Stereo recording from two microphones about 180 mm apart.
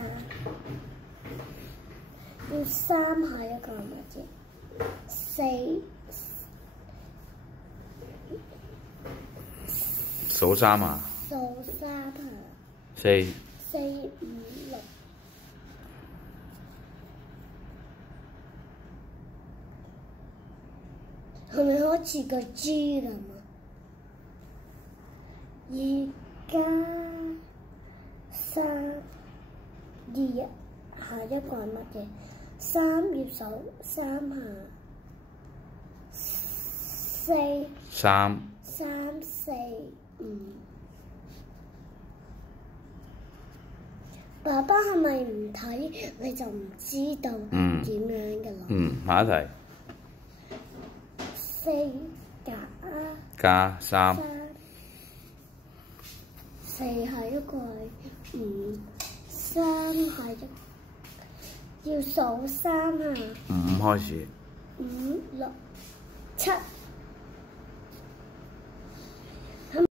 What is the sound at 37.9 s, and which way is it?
Speech, 10° right (ahead or behind).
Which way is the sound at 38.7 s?
30° right (ahead or behind).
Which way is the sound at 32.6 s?
30° right (ahead or behind).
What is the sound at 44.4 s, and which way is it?
A child's voice, 30° right (ahead or behind).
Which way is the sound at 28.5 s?
30° right (ahead or behind).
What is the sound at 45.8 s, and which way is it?
A woman's voice, 60° right (ahead or behind).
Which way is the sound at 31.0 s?
30° right (ahead or behind).